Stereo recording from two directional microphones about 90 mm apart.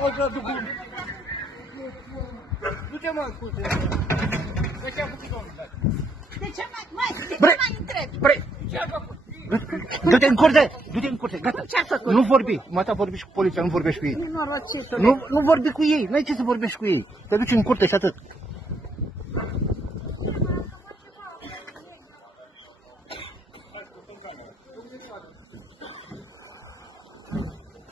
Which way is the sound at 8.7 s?
20° right (ahead or behind).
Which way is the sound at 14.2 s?
35° left (ahead or behind).